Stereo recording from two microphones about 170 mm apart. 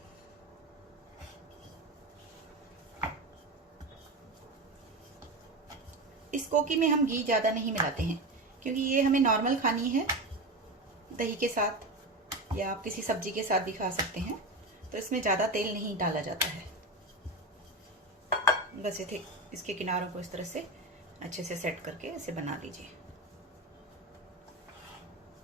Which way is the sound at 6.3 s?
50° right (ahead or behind).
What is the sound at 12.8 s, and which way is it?
A woman's voice, 55° right (ahead or behind).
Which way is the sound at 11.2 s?
50° right (ahead or behind).